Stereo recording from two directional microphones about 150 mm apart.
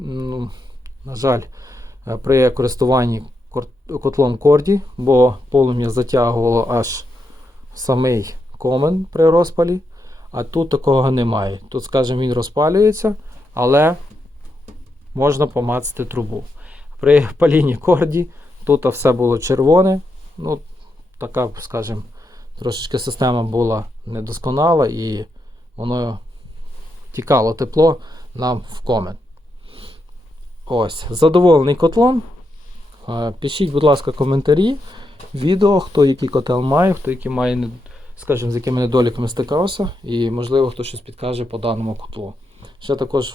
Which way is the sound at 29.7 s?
35° right (ahead or behind).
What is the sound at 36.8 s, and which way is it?
Speech, 15° right (ahead or behind).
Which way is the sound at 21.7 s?
15° right (ahead or behind).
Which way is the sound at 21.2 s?
15° right (ahead or behind).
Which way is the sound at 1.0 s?
25° right (ahead or behind).